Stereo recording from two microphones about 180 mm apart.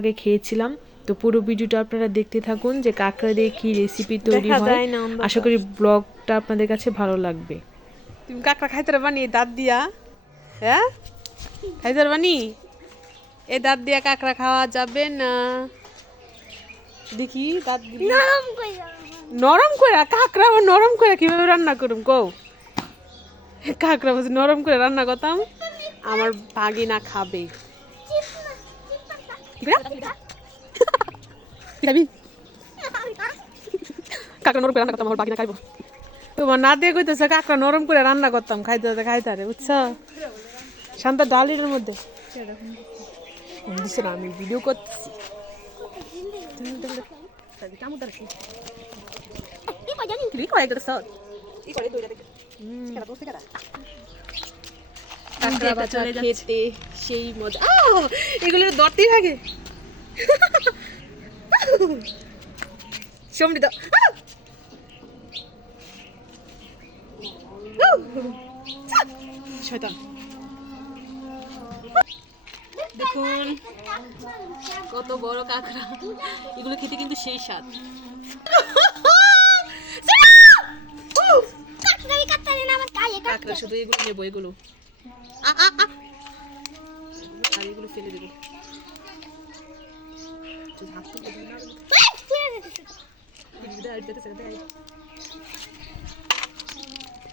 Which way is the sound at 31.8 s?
20° right (ahead or behind).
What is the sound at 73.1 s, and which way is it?
A child's voice, 50° right (ahead or behind).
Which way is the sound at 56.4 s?
35° right (ahead or behind).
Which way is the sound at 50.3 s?
15° right (ahead or behind).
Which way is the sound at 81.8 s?
35° right (ahead or behind).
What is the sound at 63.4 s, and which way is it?
Speech, 65° right (ahead or behind).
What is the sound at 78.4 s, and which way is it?
Wail, 70° right (ahead or behind).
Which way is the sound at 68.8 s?
60° right (ahead or behind).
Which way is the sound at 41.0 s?
15° right (ahead or behind).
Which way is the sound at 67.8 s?
60° right (ahead or behind).